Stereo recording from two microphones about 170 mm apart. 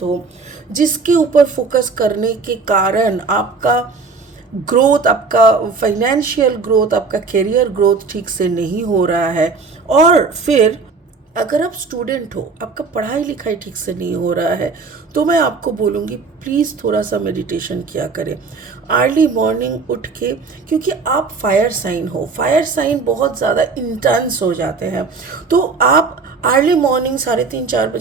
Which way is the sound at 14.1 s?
55° right (ahead or behind).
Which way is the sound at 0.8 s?
50° right (ahead or behind).